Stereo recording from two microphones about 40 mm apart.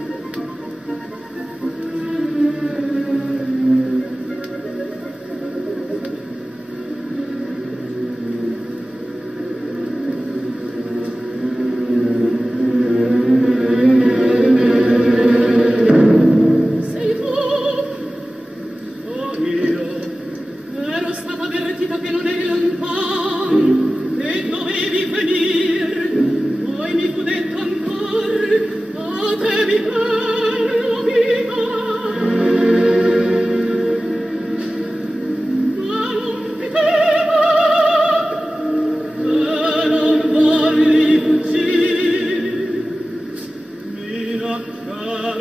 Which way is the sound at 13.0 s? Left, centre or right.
Right.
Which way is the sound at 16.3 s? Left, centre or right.
Centre.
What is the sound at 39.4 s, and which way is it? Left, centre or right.
Music, right.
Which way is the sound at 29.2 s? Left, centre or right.
Right.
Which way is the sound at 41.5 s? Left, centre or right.
Right.